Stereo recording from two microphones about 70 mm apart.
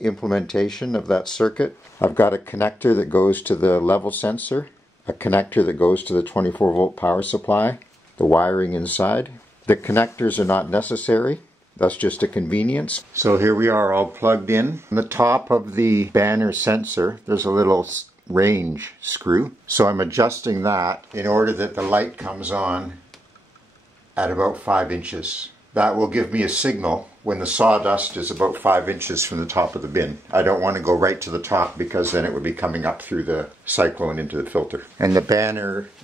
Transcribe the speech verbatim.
implementation of that circuit. I've got a connector that goes to the level sensor, a connector that goes to the twenty-four volt power supply, the wiring inside. The connectors are not necessary. That's just a convenience. So here we are all plugged in. On the top of the banner sensor, there's a little range screw. So I'm adjusting that in order that the light comes on at about five inches. That will give me a signal when the sawdust is about five inches from the top of the bin. I don't want to go right to the top because then it would be coming up through the cyclone into the filter. And the banner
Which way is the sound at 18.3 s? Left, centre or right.
Right.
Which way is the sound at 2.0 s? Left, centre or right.
Left.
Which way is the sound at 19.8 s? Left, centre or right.
Right.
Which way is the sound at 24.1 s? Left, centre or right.
Centre.